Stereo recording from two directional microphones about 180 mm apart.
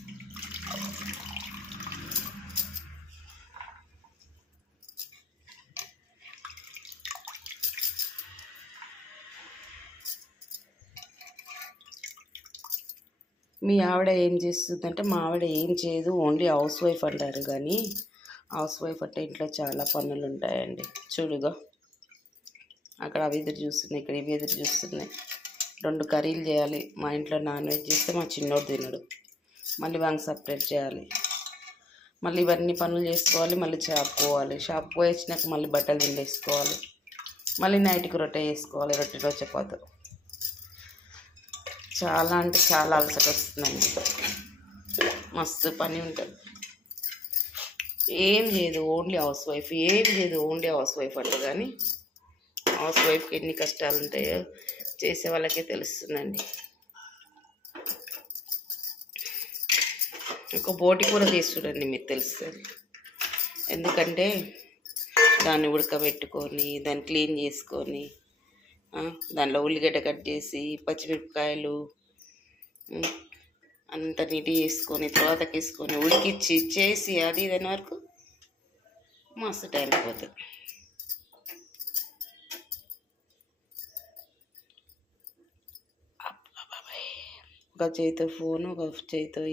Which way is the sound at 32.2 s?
Centre (ahead or behind).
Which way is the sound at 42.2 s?
5° left (ahead or behind).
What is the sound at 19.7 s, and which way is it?
Speech, 20° left (ahead or behind).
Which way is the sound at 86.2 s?
5° left (ahead or behind).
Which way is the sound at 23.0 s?
Centre (ahead or behind).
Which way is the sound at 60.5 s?
5° left (ahead or behind).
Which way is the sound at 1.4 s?
15° right (ahead or behind).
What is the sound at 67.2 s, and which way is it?
Speech, centre (ahead or behind).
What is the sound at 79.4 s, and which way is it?
Speech, centre (ahead or behind).